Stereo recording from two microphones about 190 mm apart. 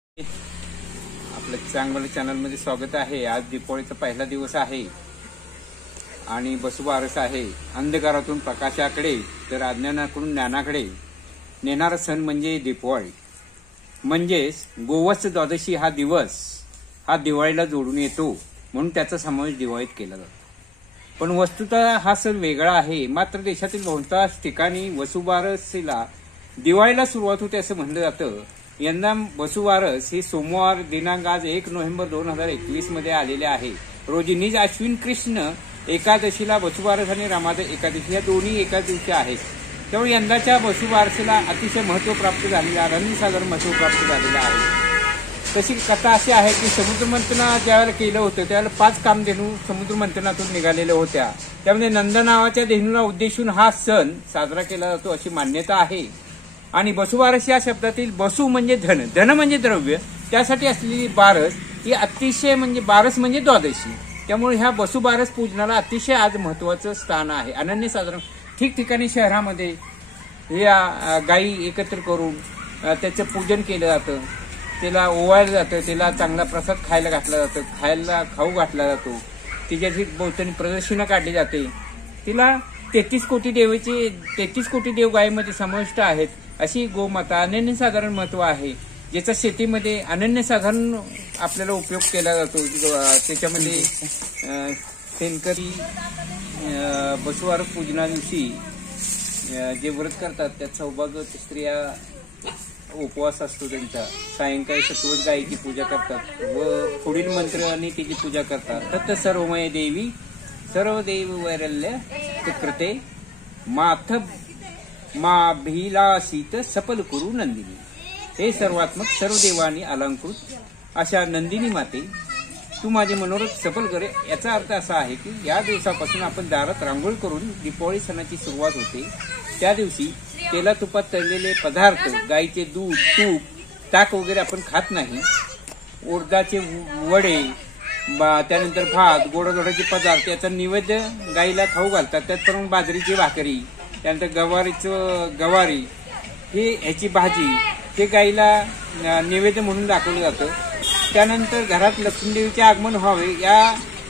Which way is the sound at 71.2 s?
30° right (ahead or behind).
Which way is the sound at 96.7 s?
30° right (ahead or behind).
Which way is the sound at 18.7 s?
20° right (ahead or behind).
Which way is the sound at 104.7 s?
60° right (ahead or behind).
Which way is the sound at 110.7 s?
30° right (ahead or behind).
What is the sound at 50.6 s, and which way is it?
Speech, 25° right (ahead or behind).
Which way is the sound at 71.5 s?
5° right (ahead or behind).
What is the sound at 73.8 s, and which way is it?
Speech, 30° right (ahead or behind).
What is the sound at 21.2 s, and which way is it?
A man's voice, 25° right (ahead or behind).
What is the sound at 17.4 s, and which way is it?
Speech, centre (ahead or behind).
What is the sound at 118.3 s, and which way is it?
Speech, 25° right (ahead or behind).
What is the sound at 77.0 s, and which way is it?
Speech, 30° right (ahead or behind).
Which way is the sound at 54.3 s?
30° right (ahead or behind).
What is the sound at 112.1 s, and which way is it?
Speech, 60° right (ahead or behind).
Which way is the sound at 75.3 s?
30° right (ahead or behind).